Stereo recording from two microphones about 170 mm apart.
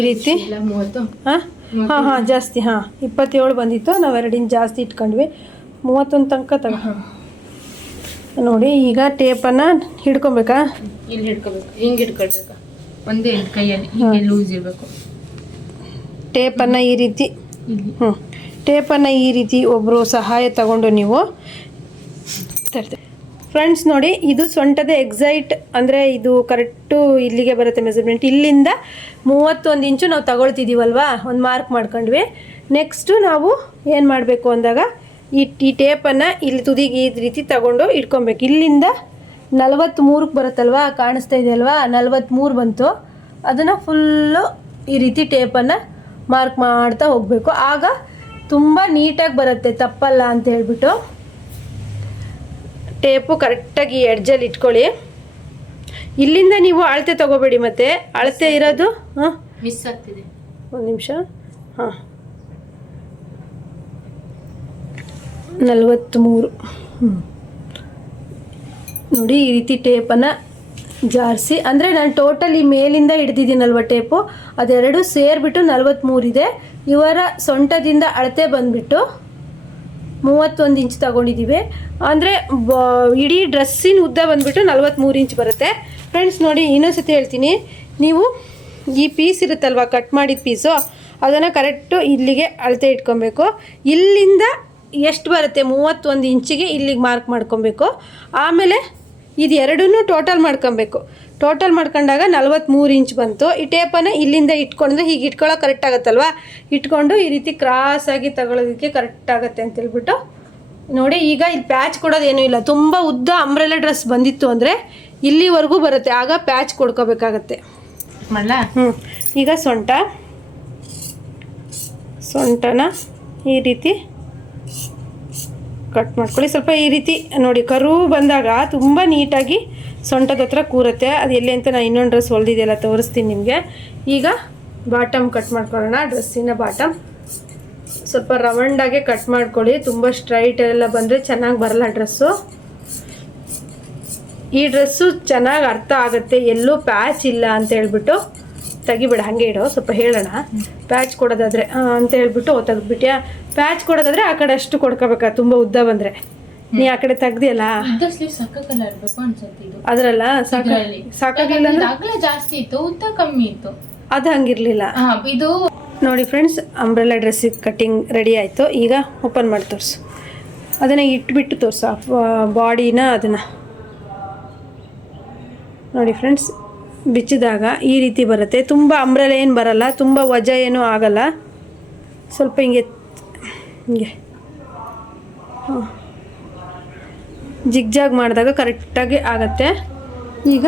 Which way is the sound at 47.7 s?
20° left (ahead or behind).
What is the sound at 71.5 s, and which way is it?
A woman's voice, 15° left (ahead or behind).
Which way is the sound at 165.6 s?
10° left (ahead or behind).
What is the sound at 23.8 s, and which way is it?
A woman's voice, 5° right (ahead or behind).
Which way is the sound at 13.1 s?
10° left (ahead or behind).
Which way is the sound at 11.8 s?
45° left (ahead or behind).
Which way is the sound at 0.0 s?
5° right (ahead or behind).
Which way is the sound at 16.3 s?
Centre (ahead or behind).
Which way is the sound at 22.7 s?
Centre (ahead or behind).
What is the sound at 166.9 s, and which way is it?
A woman's voice, 5° right (ahead or behind).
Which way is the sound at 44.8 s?
20° left (ahead or behind).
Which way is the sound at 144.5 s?
Centre (ahead or behind).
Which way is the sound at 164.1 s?
5° left (ahead or behind).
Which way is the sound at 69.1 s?
15° left (ahead or behind).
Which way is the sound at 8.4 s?
10° right (ahead or behind).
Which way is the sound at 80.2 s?
20° left (ahead or behind).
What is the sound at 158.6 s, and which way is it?
A woman's voice, 25° left (ahead or behind).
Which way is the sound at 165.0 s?
20° left (ahead or behind).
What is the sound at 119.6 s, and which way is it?
A woman's voice, centre (ahead or behind).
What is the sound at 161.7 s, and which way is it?
A woman's voice, 20° left (ahead or behind).